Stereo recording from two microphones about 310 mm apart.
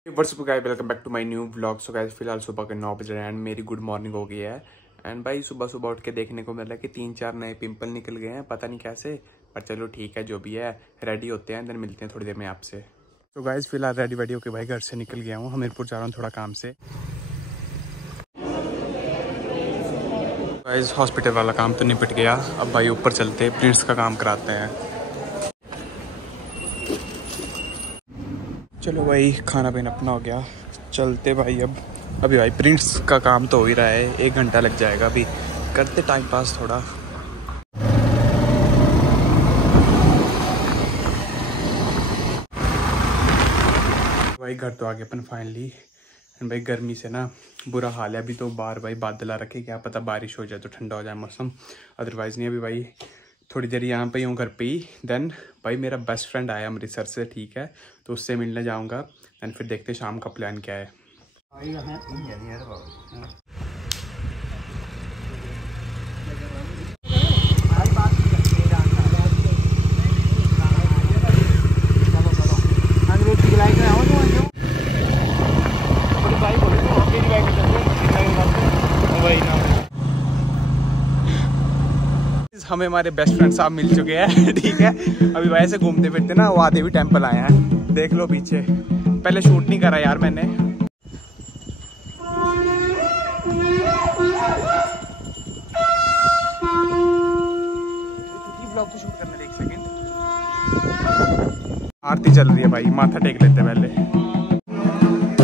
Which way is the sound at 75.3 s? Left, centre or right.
Centre.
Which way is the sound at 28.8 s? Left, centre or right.
Right.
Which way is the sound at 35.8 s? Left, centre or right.
Right.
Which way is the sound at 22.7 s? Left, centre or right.
Centre.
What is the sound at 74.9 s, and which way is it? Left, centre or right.
Vehicle, centre.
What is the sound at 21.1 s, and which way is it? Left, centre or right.
Speech, centre.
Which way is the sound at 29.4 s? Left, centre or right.
Centre.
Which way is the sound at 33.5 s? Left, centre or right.
Right.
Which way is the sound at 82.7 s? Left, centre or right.
Centre.